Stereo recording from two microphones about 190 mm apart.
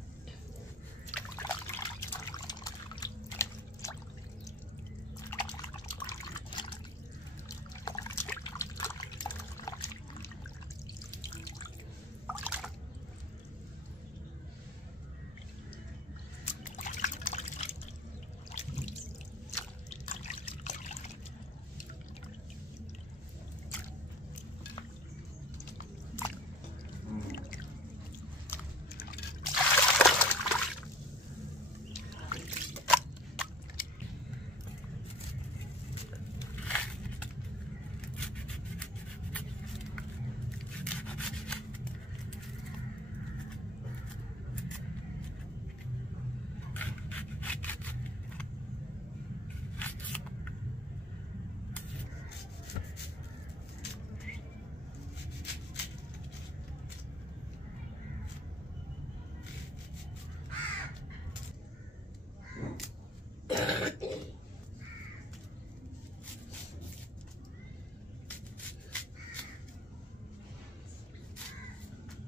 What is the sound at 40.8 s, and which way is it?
Rub, 5° left (ahead or behind).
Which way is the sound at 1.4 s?
15° left (ahead or behind).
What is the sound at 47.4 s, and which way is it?
Sawing, 10° left (ahead or behind).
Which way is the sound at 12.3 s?
5° right (ahead or behind).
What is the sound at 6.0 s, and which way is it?
Liquid, 20° left (ahead or behind).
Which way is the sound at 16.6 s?
40° left (ahead or behind).